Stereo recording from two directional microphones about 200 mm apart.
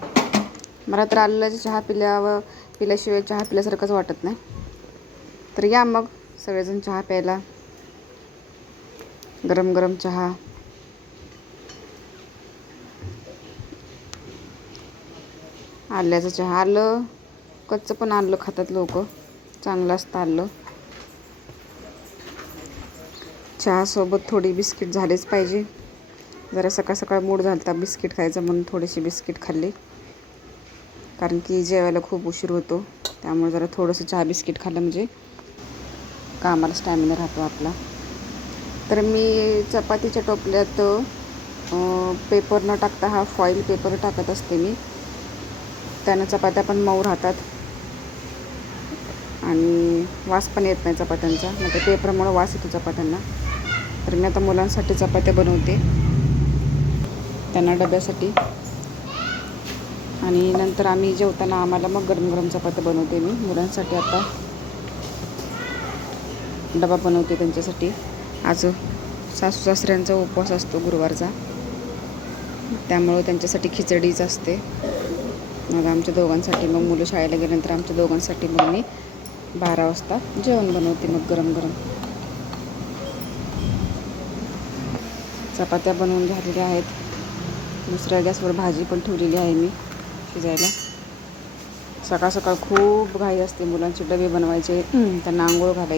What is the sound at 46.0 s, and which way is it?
A woman's voice, 15° left (ahead or behind).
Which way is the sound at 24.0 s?
15° left (ahead or behind).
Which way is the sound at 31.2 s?
15° left (ahead or behind).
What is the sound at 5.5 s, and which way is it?
Speech, 15° left (ahead or behind).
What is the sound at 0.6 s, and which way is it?
Speech, 15° left (ahead or behind).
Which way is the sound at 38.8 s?
15° left (ahead or behind).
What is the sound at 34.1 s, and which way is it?
Speech, 25° left (ahead or behind).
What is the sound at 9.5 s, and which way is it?
Speech, 15° left (ahead or behind).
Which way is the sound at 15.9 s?
15° left (ahead or behind).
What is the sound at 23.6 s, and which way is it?
A woman's voice, 15° left (ahead or behind).